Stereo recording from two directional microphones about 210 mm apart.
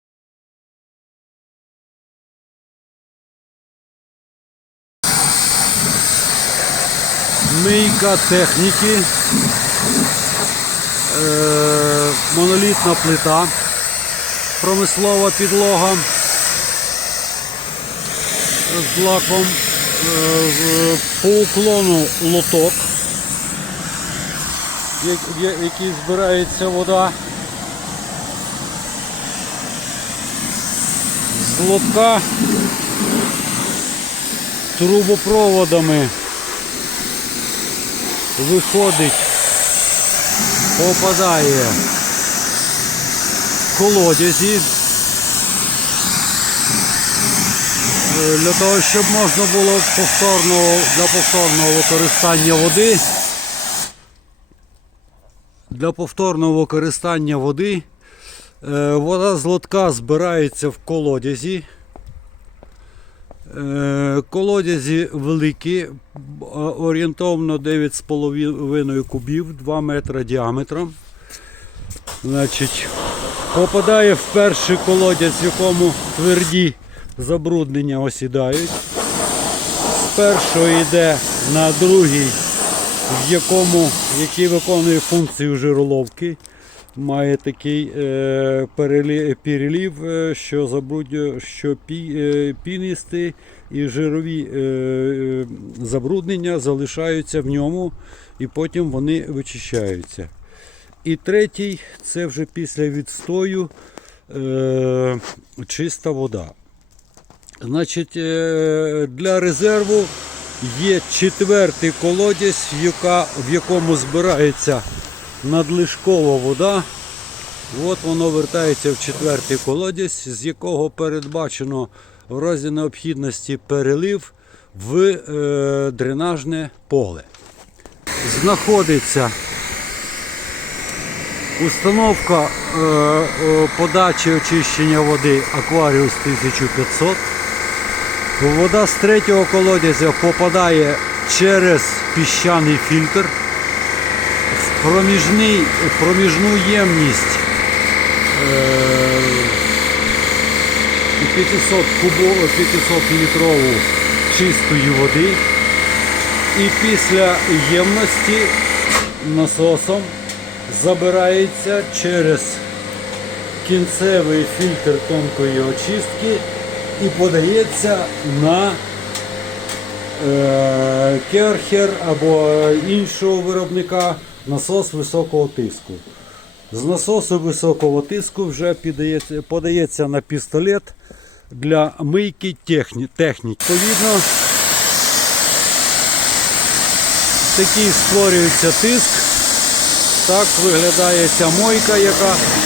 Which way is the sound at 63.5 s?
Centre (ahead or behind).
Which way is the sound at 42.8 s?
15° left (ahead or behind).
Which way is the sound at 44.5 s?
15° left (ahead or behind).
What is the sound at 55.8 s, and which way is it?
Speech, centre (ahead or behind).